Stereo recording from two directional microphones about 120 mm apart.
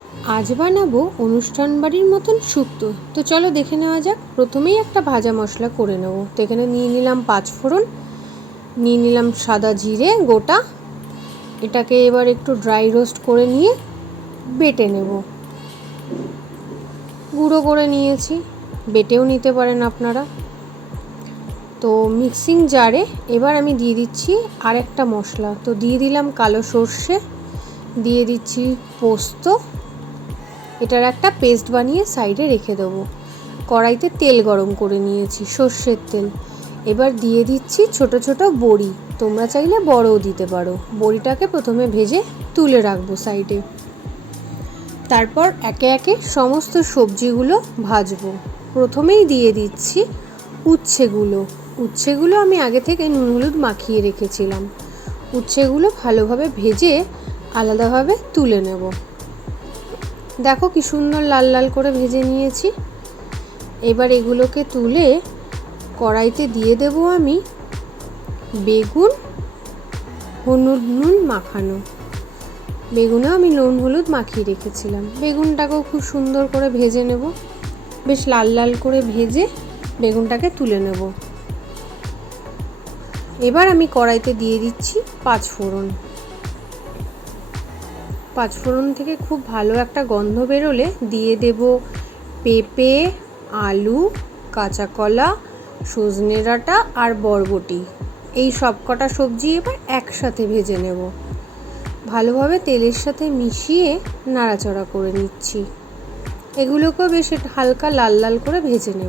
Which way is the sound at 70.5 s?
20° right (ahead or behind).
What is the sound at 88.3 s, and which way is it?
A woman's voice, 20° right (ahead or behind).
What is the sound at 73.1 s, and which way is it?
Speech, 25° right (ahead or behind).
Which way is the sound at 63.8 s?
35° right (ahead or behind).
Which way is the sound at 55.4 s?
35° right (ahead or behind).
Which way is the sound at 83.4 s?
25° right (ahead or behind).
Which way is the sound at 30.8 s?
30° right (ahead or behind).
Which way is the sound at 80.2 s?
20° right (ahead or behind).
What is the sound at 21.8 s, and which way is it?
A woman's voice, 35° right (ahead or behind).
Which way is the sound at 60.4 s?
25° right (ahead or behind).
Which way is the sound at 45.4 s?
40° right (ahead or behind).